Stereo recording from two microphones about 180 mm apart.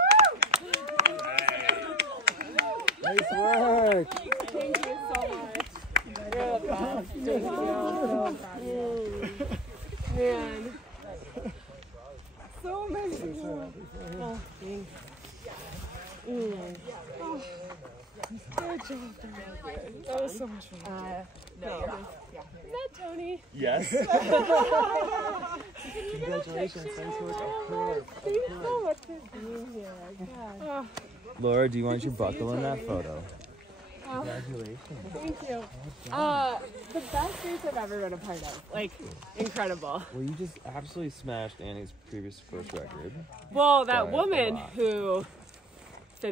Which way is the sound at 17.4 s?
20° right (ahead or behind).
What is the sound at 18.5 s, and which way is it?
Speech, 5° right (ahead or behind).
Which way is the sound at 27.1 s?
5° right (ahead or behind).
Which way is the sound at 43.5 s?
5° right (ahead or behind).